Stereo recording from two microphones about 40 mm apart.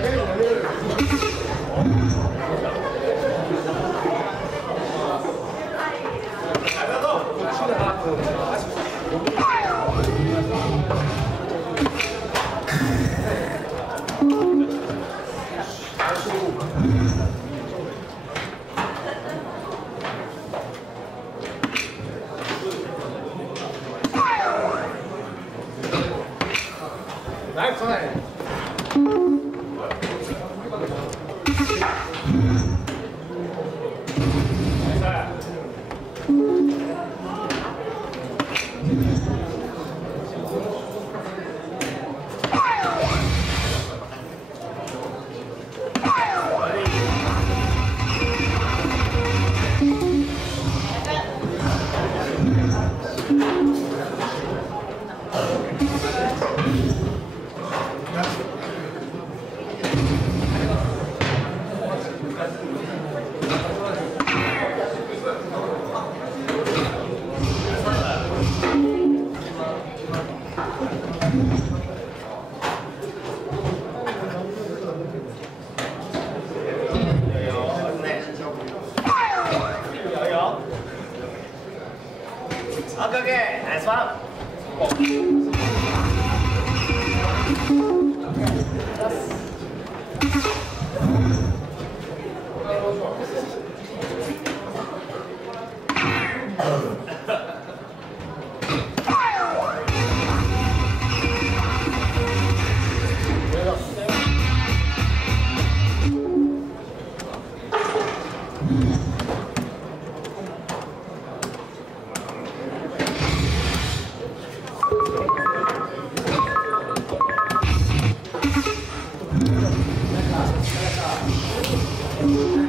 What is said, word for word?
Okay, nice one.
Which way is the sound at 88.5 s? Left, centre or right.
Centre.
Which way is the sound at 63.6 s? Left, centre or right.
Centre.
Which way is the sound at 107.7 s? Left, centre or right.
Centre.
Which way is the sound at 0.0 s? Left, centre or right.
Centre.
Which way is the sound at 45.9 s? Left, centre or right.
Left.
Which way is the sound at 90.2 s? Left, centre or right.
Left.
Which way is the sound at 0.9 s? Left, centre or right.
Left.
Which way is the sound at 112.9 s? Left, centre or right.
Centre.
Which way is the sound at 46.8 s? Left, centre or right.
Left.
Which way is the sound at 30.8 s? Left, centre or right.
Centre.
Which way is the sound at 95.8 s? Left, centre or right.
Left.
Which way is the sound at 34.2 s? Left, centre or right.
Centre.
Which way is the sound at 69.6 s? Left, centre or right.
Centre.